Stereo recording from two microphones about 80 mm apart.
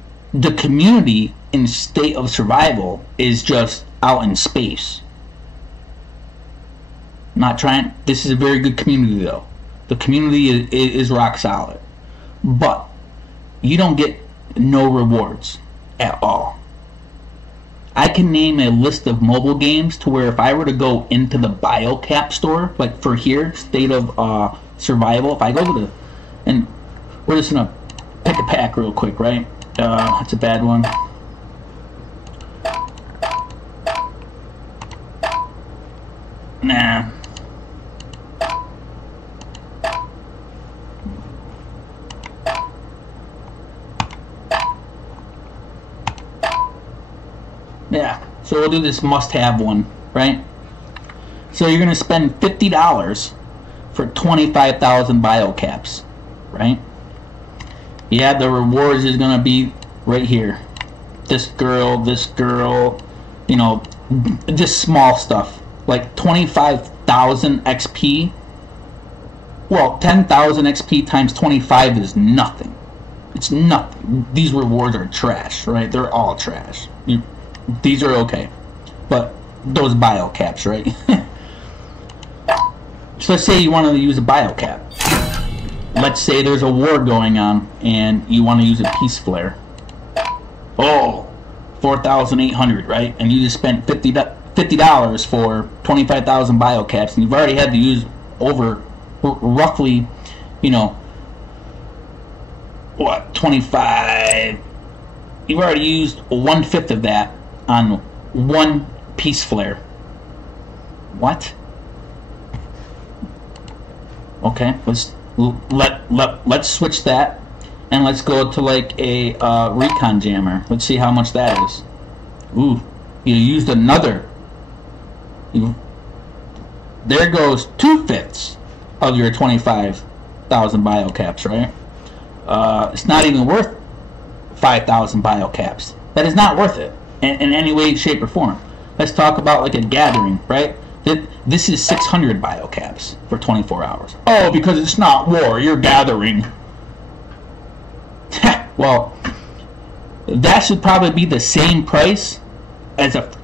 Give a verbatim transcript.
the community in state of survival is just out in space. Not trying, this is a very good community though. The community is, is rock solid. But you don't get no rewards at all. I can name a list of mobile games to where if I were to go into the BioCap store, like for here, State of uh, Survival, if I go to the, and we're just gonna pick a pack real quick, right? Uh, that's a bad one. Nah. Yeah, so we'll do this must-have one, right? So you're going to spend fifty dollars for twenty-five thousand biocaps, right? Yeah, the rewards is going to be right here. This girl, this girl, you know, just small stuff. Like twenty-five thousand X P. Well, ten thousand X P times twenty-five is nothing. It's nothing. These rewards are trash, right? They're all trash. You, these are okay. But those biocaps, right? So let's say you want to use a biocap. Let's say there's a war going on and you want to use a peace flare. Oh, four thousand eight hundred, right? And you just spent fifty dollars for twenty-five thousand biocaps, and you've already had to use over roughly, you know, what, twenty-five, you've already used one-fifth of that on one peace flare. What? Okay, let's let, let, let's switch that, and let's go to like a uh, recon jammer. Let's see how much that is. Ooh, you used another. You, there goes two-fifths of your twenty-five thousand biocaps, right? Uh, it's not even worth five thousand biocaps. That is not worth it in, in any way, shape, or form. Let's talk about like a gathering, right? This is six hundred biocaps for twenty-four hours. Oh, because it's not war, you're gathering. Well, that should probably be the same price as a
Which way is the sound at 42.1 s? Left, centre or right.
Centre.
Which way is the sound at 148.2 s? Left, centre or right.
Centre.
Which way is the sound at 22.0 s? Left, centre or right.
Centre.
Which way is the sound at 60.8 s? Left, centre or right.
Centre.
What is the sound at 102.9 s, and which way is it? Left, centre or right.
Speech, centre.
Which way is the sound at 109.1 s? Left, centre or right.
Centre.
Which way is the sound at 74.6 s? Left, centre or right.
Centre.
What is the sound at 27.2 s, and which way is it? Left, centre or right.
Speech, centre.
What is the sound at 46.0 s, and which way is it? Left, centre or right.
Computer keyboard, centre.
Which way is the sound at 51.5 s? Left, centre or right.
Centre.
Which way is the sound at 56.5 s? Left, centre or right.
Right.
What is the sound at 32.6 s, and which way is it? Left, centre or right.
Tick-tock, centre.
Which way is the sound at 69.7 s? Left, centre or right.
Centre.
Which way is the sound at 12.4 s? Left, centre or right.
Right.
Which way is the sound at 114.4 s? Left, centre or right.
Centre.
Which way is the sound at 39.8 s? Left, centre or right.
Centre.